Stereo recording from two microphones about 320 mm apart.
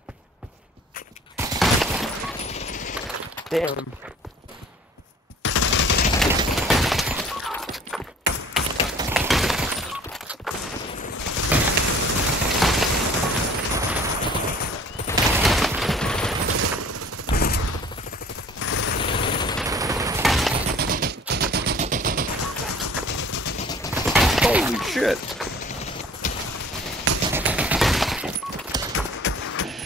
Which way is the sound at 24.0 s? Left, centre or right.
Centre.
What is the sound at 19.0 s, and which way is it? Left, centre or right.
Vehicle, centre.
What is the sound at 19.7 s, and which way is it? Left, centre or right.
Fusillade, centre.